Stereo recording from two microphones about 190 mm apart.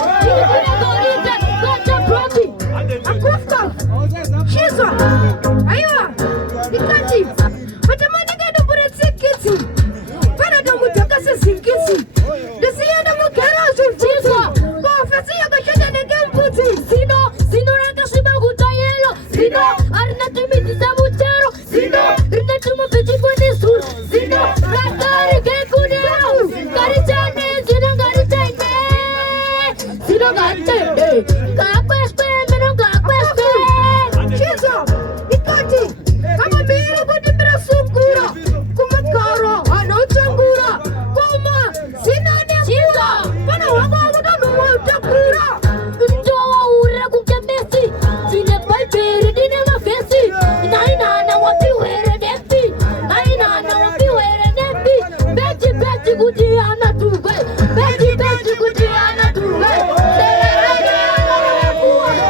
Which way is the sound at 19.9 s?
20° left (ahead or behind).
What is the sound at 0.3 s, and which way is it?
Music, 60° left (ahead or behind).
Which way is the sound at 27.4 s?
20° left (ahead or behind).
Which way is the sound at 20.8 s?
25° left (ahead or behind).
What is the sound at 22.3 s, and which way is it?
Music, 20° left (ahead or behind).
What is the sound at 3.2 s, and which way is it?
Music, 25° left (ahead or behind).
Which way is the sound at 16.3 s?
30° left (ahead or behind).